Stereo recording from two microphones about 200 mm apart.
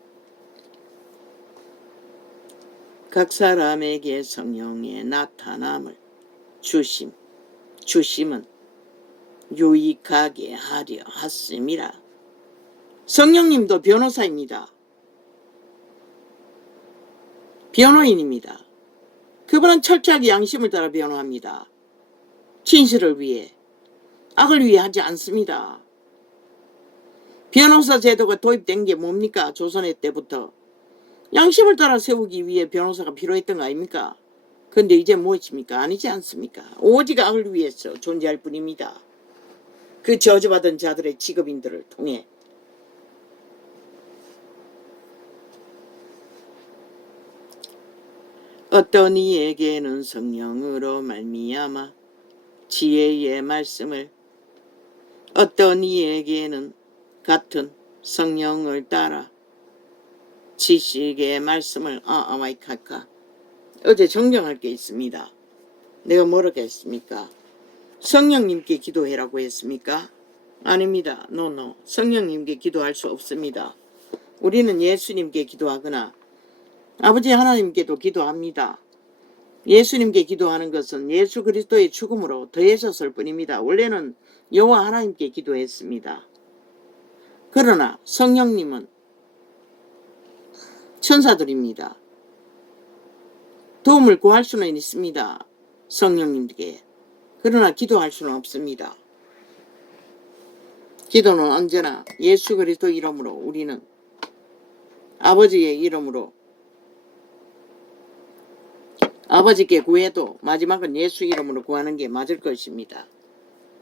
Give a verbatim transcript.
각 사람에게 성령의 나타남을 주심, 주심은 유익하게 하려 하심이라. 성령님도 변호사입니다. 변호인입니다. 그분은 철저하게 양심을 따라 변호합니다. 진실을 위해, 악을 위해 하지 않습니다. 변호사 제도가 도입된 게 뭡니까? 조선의 때부터 양심을 따라 세우기 위해 변호사가 필요했던 거 아닙니까? 근데 이제 무엇입니까? 아니지 않습니까? 오직 악을 위해서 존재할 뿐입니다. 그 저주받은 자들의 직업인들을 통해 어떤 이에게는 성령으로 말미암아 지혜의 말씀을, 어떤 이에게는 같은 성령을 따라 지식의 말씀을, 아, 아마이카카. 어제 정정할 게 있습니다. 내가 뭐라고 했습니까? 성령님께 기도해라고 했습니까? 아닙니다. 노노. 성령님께 기도할 수 없습니다. 우리는 예수님께 기도하거나 아버지 하나님께도 기도합니다. 예수님께 기도하는 것은 예수 그리스도의 죽음으로 더해졌을 뿐입니다. 원래는 여호와 하나님께 기도했습니다. 그러나 성령님은 천사들입니다. 도움을 구할 수는 있습니다. 성령님께. 그러나 기도할 수는 없습니다. 기도는 언제나 예수 그리스도 이름으로, 우리는 아버지의 이름으로 아버지께 구해도 마지막은 예수 이름으로 구하는 게 맞을 것입니다.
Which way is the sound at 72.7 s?
90° right.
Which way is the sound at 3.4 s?
80° right.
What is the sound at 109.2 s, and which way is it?
Speech, 25° right (ahead or behind).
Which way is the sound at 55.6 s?
80° right.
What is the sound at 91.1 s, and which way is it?
Speech, 30° right (ahead or behind).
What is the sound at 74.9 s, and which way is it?
Speech, 85° right.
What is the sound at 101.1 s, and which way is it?
Speech, 25° right (ahead or behind).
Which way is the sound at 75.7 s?
30° right (ahead or behind).